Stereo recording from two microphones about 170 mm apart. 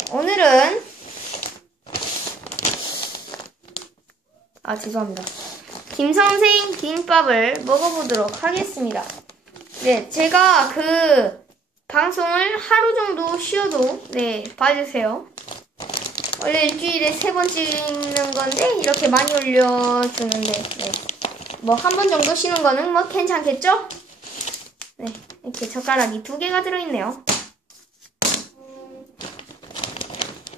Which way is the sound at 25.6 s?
5° left (ahead or behind).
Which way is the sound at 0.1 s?
5° left (ahead or behind).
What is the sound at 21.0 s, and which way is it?
Crumpling, 40° left (ahead or behind).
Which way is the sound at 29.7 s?
30° left (ahead or behind).